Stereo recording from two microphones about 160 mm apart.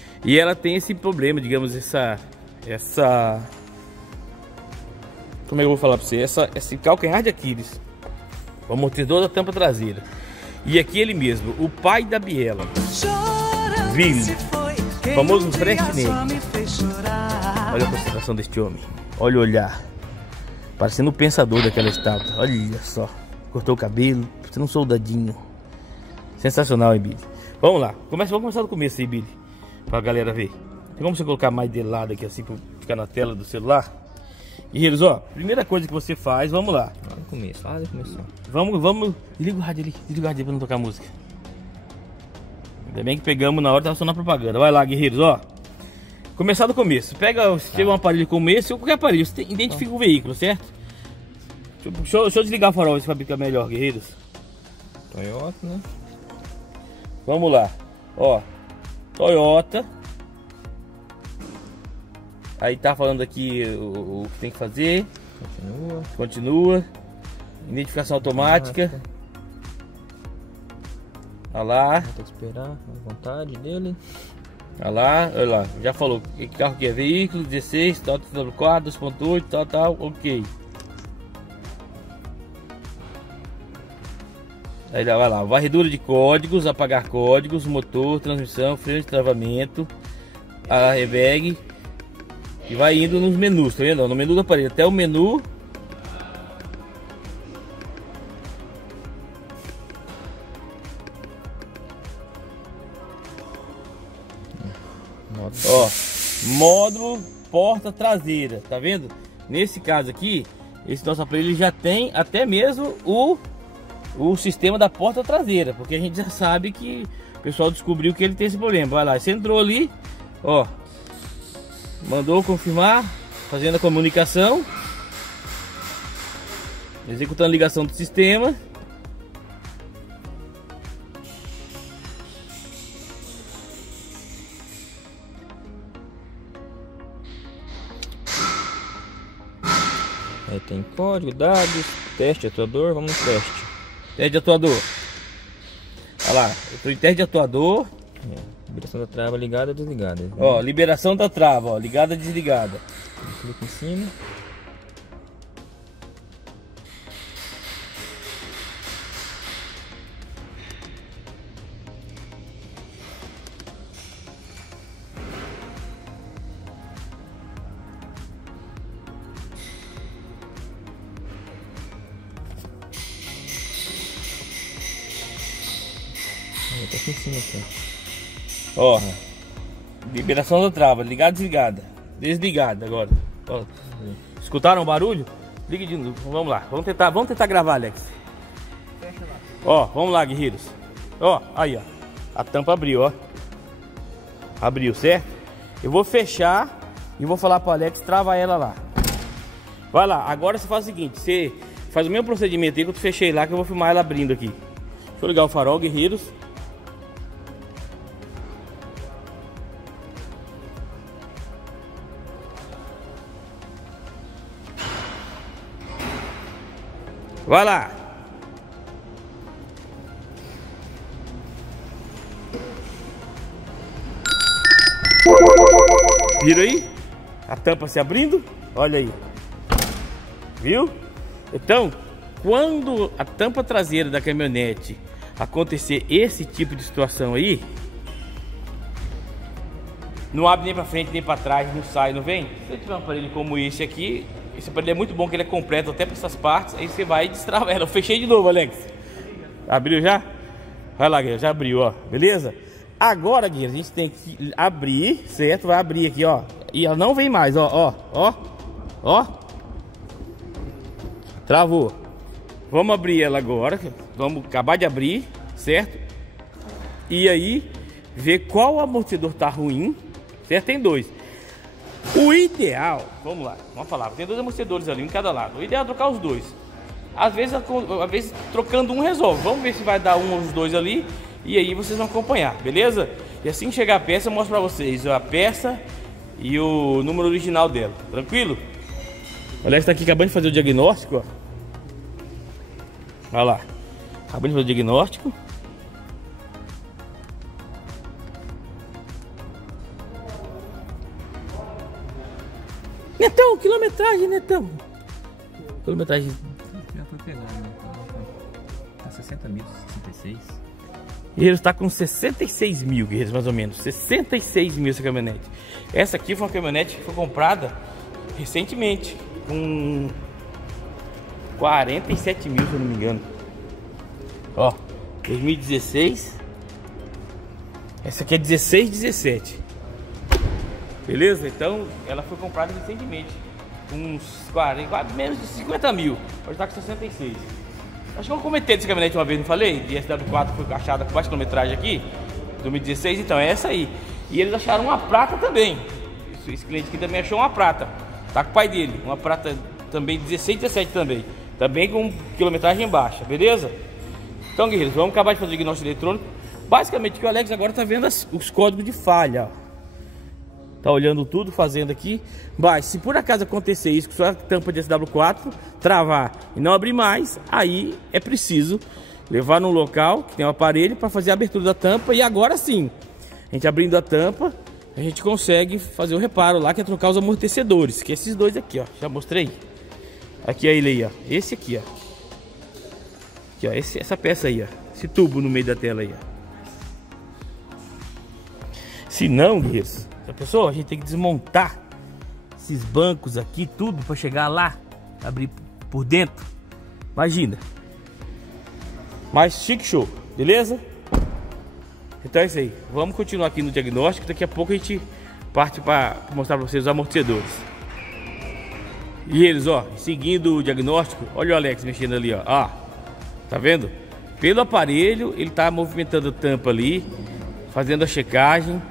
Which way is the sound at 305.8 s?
30° right (ahead or behind).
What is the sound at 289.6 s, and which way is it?
Speech, 75° right (ahead or behind).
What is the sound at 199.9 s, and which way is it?
A man's voice, 10° right (ahead or behind).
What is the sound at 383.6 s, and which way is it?
Speech, 5° left (ahead or behind).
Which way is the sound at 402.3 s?
15° right (ahead or behind).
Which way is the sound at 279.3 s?
5° right (ahead or behind).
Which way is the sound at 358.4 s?
40° right (ahead or behind).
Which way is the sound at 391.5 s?
20° left (ahead or behind).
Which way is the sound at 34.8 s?
30° right (ahead or behind).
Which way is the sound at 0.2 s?
5° right (ahead or behind).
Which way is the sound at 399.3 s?
25° right (ahead or behind).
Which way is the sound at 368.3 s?
30° right (ahead or behind).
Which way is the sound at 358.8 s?
20° right (ahead or behind).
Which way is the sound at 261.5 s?
30° left (ahead or behind).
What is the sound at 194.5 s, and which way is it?
A man's voice, 5° left (ahead or behind).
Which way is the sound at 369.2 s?
15° right (ahead or behind).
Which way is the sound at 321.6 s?
5° right (ahead or behind).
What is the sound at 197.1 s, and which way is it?
Speech, 20° left (ahead or behind).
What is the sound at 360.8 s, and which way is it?
A man's voice, 5° right (ahead or behind).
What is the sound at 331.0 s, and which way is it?
A man's voice, 15° right (ahead or behind).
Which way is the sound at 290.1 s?
50° right (ahead or behind).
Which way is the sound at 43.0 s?
10° right (ahead or behind).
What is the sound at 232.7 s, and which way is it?
A man's voice, 5° right (ahead or behind).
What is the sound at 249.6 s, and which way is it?
A man's voice, 20° right (ahead or behind).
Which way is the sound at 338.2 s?
Centre (ahead or behind).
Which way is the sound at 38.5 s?
15° right (ahead or behind).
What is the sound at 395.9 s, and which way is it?
Speech, 20° left (ahead or behind).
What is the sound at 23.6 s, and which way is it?
Speech, 20° left (ahead or behind).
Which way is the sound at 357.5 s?
70° right (ahead or behind).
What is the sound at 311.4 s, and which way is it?
Speech, 10° right (ahead or behind).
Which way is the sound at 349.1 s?
Centre (ahead or behind).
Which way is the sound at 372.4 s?
30° right (ahead or behind).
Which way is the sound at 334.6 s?
Centre (ahead or behind).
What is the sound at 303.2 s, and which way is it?
Speech, 30° right (ahead or behind).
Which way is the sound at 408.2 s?
Centre (ahead or behind).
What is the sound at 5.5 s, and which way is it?
Speech, 30° right (ahead or behind).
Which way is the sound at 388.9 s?
5° right (ahead or behind).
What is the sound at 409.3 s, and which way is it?
Speech, 5° right (ahead or behind).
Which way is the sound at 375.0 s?
30° right (ahead or behind).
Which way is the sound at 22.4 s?
20° left (ahead or behind).